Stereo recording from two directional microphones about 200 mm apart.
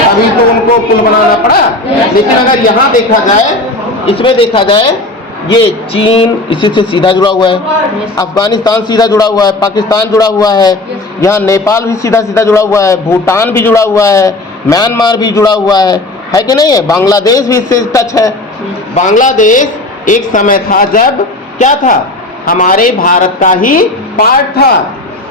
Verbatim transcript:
अभी तो उनको पुल बनाना पड़ा, लेकिन अगर यहाँ देखा जाए, इसमें देखा जाए, ये चीन इसी से सीधा जुड़ा हुआ है, अफगानिस्तान सीधा जुड़ा हुआ है, पाकिस्तान जुड़ा हुआ है, यहाँ नेपाल भी सीधा सीधा जुड़ा हुआ है, भूटान भी जुड़ा हुआ है, म्यांमार भी जुड़ा हुआ है, है कि नहीं है? बांग्लादेश भी इससे टच है। बांग्लादेश एक समय था जब क्या था, हमारे भारत का ही पार्ट था।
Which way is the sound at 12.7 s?
15° left (ahead or behind).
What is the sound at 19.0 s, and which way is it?
A man's voice, 40° left (ahead or behind).